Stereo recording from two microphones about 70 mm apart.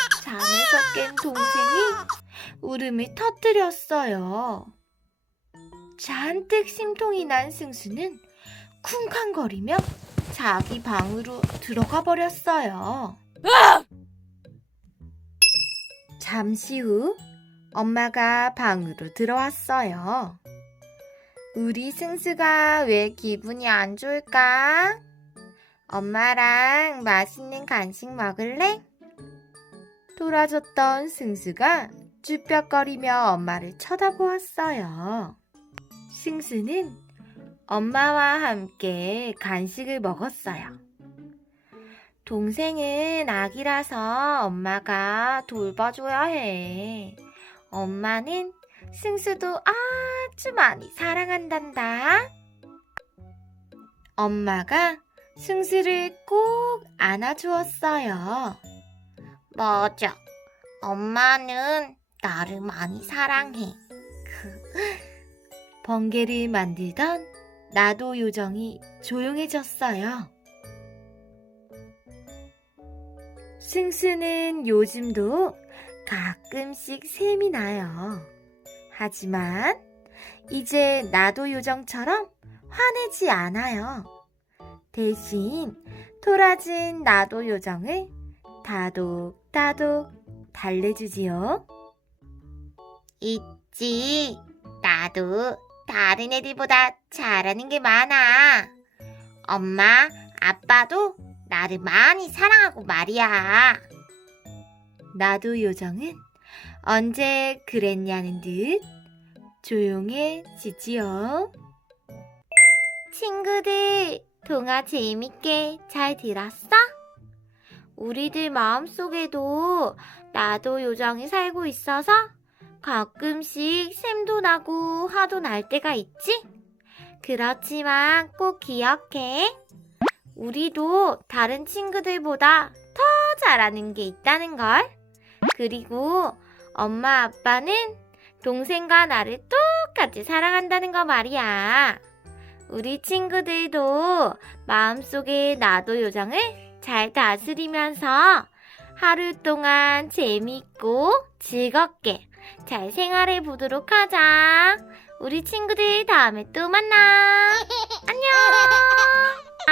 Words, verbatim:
잠에서 깬 동생이 울음을 터뜨렸어요. 잔뜩 심통이 난 승수는 쿵쾅거리며 자기 방으로 들어가 버렸어요. 잠시 후 엄마가 방으로 들어왔어요. 우리 승수가 왜 기분이 안 좋을까? 엄마랑 맛있는 간식 먹을래? 돌아졌던 승수가 쭈뼛거리며 엄마를 쳐다보았어요. 승수는 엄마와 함께 간식을 먹었어요. 동생은 아기라서 엄마가 돌봐줘야 해. 엄마는 승수도 아주 많이 사랑한단다. 엄마가 승수를 꼭 안아주었어요. 맞아. 엄마는 나를 많이 사랑해. 번개를 만들던 나도 요정이 조용해졌어요. 승수는 요즘도 가끔씩 셈이 나요. 하지만 이제 나도 요정처럼 화내지 않아요. 대신 토라진 나도 요정을 다독다독 달래주지요. 있지. 나도 다른 애들보다 잘하는 게 많아. 엄마, 아빠도 나를 많이 사랑하고 말이야. 나도 요정은 언제 그랬냐는 듯 조용해지지요. 친구들, 동화 재밌게 잘 들었어? 우리들 마음속에도 나도 요정이 살고 있어서 가끔씩 샘도 나고 화도 날 때가 있지? 그렇지만 꼭 기억해. 우리도 다른 친구들보다 더 잘하는 게 있다는 걸. 그리고 엄마 아빠는 동생과 나를 똑같이 사랑한다는 거 말이야. 우리 친구들도 마음속에 나도 요정을 잘 다스리면서 하루 동안 재밌고 즐겁게 잘 생활해 보도록 하자. 우리 친구들 다음에 또 만나. 안녕.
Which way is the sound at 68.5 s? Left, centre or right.
Centre.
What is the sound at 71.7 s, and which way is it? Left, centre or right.
Music, centre.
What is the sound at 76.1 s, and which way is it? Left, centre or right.
Speech, left.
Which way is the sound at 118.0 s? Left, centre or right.
Left.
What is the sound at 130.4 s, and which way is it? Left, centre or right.
Speech, left.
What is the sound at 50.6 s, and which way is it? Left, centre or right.
A child's voice, centre.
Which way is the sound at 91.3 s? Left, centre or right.
Left.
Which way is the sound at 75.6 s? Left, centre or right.
Left.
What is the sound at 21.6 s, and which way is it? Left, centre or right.
Speech, left.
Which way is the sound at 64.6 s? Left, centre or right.
Centre.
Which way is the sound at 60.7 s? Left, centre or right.
Centre.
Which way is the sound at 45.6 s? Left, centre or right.
Centre.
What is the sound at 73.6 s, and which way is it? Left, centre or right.
Speech, left.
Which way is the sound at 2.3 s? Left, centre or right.
Centre.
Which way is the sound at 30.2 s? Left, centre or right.
Left.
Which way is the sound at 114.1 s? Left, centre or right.
Left.